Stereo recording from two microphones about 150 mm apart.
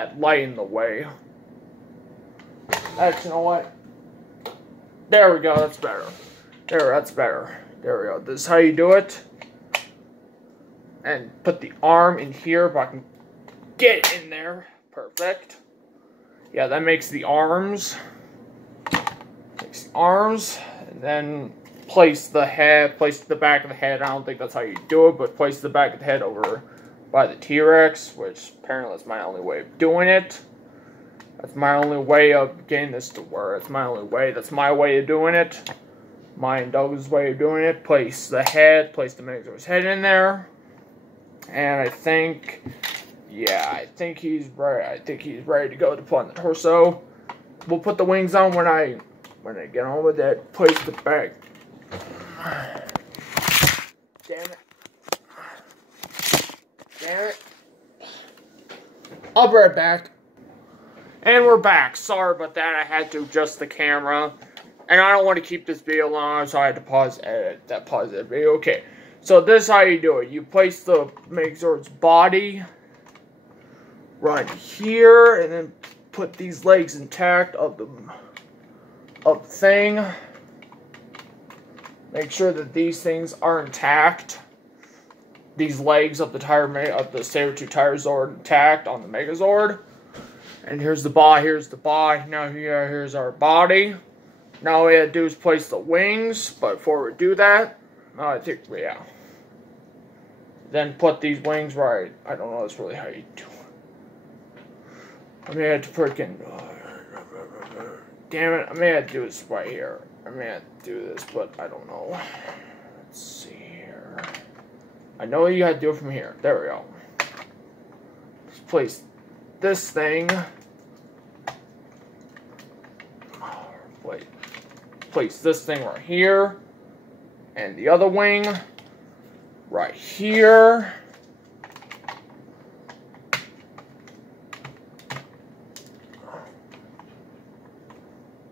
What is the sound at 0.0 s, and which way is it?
Speech, 5° right (ahead or behind).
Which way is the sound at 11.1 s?
5° right (ahead or behind).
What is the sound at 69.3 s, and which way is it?
Speech, 5° right (ahead or behind).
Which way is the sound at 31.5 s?
10° right (ahead or behind).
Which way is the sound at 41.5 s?
10° right (ahead or behind).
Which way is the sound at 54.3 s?
25° right (ahead or behind).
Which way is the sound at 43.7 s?
Centre (ahead or behind).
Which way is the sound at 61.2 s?
15° right (ahead or behind).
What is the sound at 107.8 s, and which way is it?
Speech, 10° right (ahead or behind).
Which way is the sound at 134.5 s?
10° left (ahead or behind).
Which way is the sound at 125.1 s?
5° right (ahead or behind).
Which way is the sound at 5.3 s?
15° right (ahead or behind).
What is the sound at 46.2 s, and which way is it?
Speech, centre (ahead or behind).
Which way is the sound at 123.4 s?
5° right (ahead or behind).